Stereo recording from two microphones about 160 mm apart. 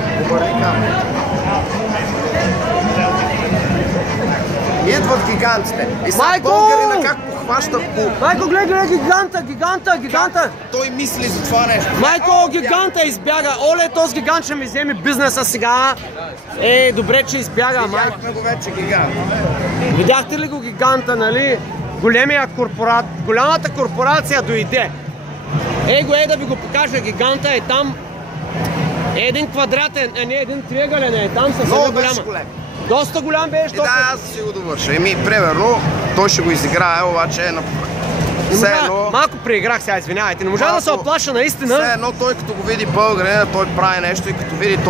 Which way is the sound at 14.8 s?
10° left (ahead or behind).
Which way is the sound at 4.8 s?
10° left (ahead or behind).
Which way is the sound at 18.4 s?
65° left (ahead or behind).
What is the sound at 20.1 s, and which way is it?
Speech, 45° left (ahead or behind).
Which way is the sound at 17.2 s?
30° left (ahead or behind).